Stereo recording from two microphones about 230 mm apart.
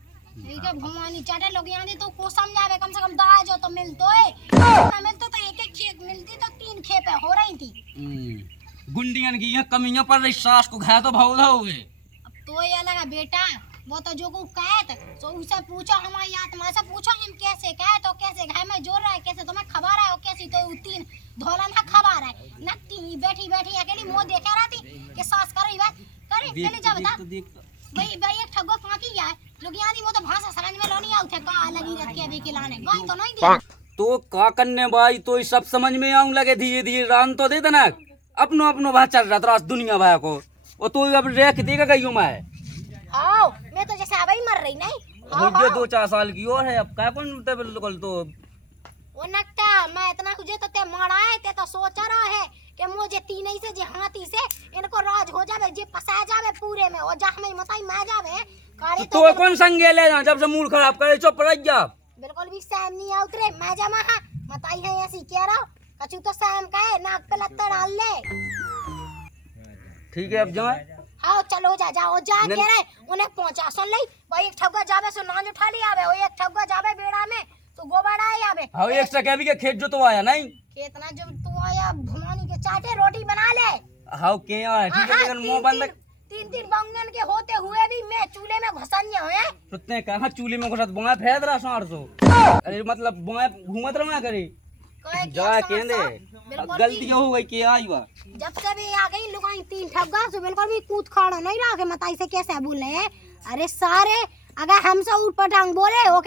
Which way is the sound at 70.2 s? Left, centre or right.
Centre.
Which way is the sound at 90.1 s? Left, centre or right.
Centre.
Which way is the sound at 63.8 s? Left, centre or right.
Centre.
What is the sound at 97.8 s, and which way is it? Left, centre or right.
A man's voice, right.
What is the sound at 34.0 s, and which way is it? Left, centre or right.
Speech, centre.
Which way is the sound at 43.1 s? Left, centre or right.
Centre.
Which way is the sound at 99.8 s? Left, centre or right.
Centre.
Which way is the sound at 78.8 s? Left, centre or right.
Centre.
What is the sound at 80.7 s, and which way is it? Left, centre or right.
Speech, centre.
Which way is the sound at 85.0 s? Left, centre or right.
Centre.